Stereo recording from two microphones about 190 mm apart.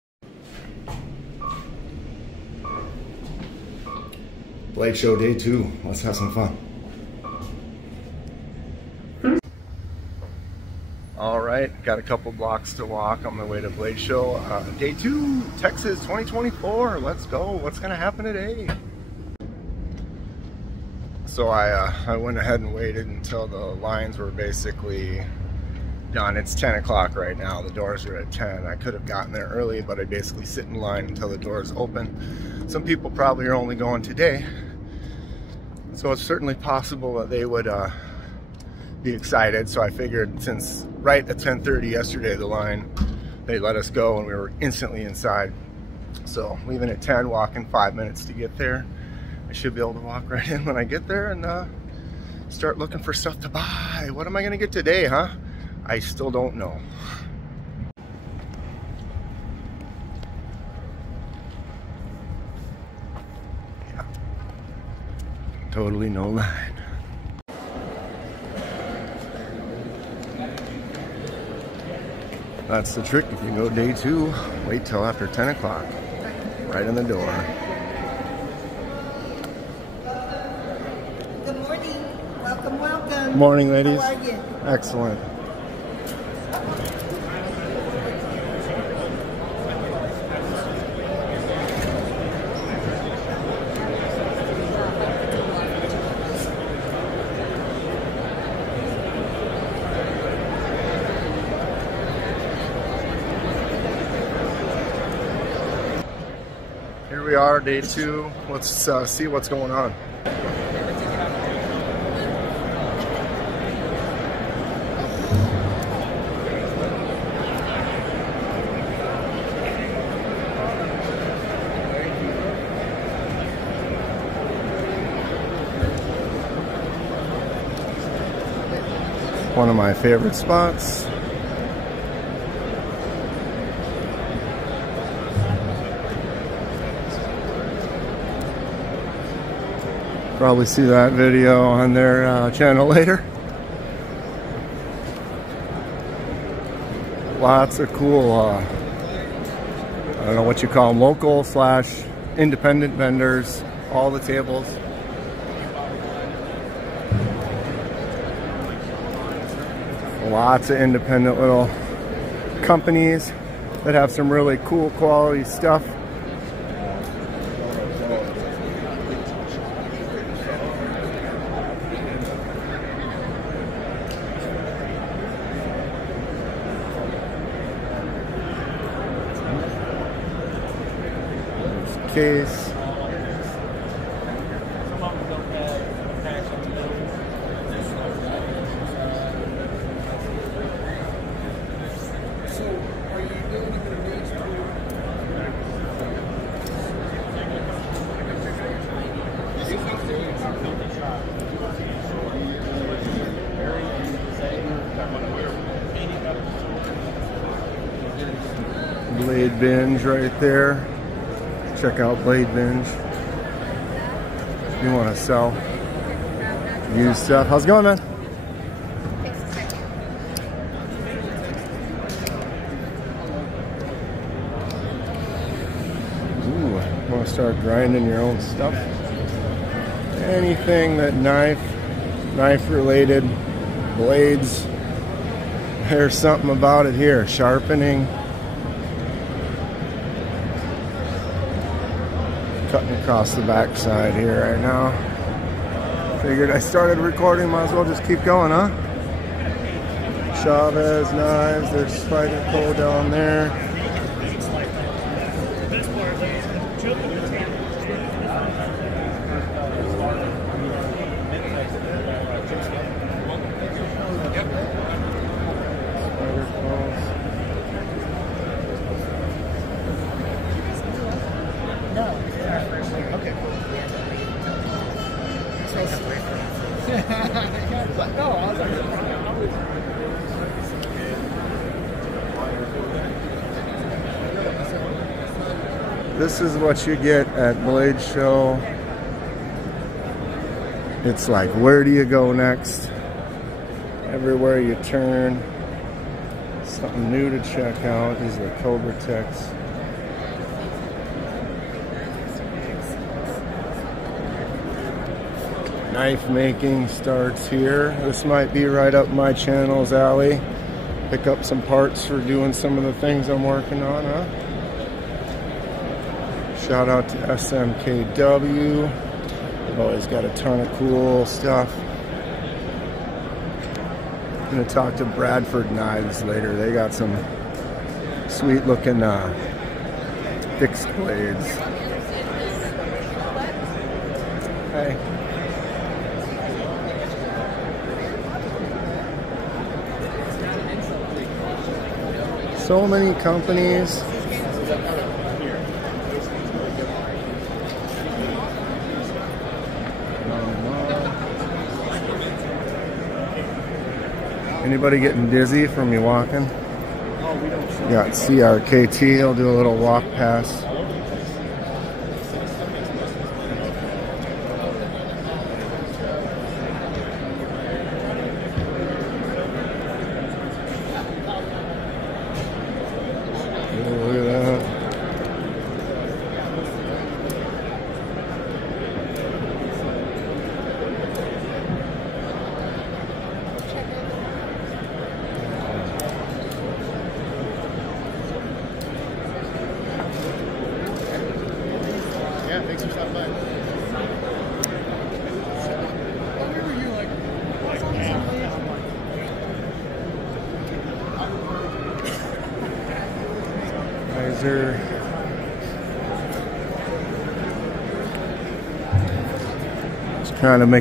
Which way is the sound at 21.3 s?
5° left (ahead or behind).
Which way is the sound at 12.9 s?
10° right (ahead or behind).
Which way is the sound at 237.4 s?
5° right (ahead or behind).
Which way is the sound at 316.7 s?
15° right (ahead or behind).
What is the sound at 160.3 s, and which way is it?
Speech, 10° left (ahead or behind).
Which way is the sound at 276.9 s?
65° right (ahead or behind).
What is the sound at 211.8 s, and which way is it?
Speech, 10° left (ahead or behind).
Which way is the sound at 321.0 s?
15° right (ahead or behind).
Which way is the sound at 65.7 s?
10° left (ahead or behind).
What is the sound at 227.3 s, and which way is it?
Speech, centre (ahead or behind).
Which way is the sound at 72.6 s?
35° left (ahead or behind).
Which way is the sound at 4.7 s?
70° left (ahead or behind).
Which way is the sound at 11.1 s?
Centre (ahead or behind).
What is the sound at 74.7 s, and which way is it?
Speech, 15° left (ahead or behind).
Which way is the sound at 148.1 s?
5° left (ahead or behind).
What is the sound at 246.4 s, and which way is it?
Speech, 5° left (ahead or behind).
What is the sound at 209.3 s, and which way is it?
Speech, 5° left (ahead or behind).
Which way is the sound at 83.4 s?
30° right (ahead or behind).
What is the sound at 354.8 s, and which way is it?
Speech, 10° left (ahead or behind).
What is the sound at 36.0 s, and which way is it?
Speech, 10° left (ahead or behind).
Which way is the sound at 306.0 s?
5° right (ahead or behind).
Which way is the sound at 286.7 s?
Centre (ahead or behind).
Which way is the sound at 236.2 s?
15° right (ahead or behind).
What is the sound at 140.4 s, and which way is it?
Speech, 15° right (ahead or behind).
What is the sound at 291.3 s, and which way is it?
Speech, 15° left (ahead or behind).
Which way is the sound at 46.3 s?
15° left (ahead or behind).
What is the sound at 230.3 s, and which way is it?
Speech, 10° right (ahead or behind).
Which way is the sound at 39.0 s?
15° left (ahead or behind).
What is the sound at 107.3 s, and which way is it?
Speech, 5° left (ahead or behind).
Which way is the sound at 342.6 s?
25° right (ahead or behind).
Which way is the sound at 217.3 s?
20° left (ahead or behind).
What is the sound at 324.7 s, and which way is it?
Speech, centre (ahead or behind).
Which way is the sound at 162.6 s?
15° left (ahead or behind).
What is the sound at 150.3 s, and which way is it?
Speech, 10° left (ahead or behind).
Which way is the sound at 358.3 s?
15° left (ahead or behind).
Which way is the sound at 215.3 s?
10° left (ahead or behind).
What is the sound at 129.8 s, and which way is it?
Speech, 15° right (ahead or behind).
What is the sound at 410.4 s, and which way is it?
Speech, 15° left (ahead or behind).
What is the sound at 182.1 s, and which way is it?
Speech, 15° left (ahead or behind).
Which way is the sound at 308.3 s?
15° right (ahead or behind).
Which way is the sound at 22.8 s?
5° left (ahead or behind).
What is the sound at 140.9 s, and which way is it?
Speech, centre (ahead or behind).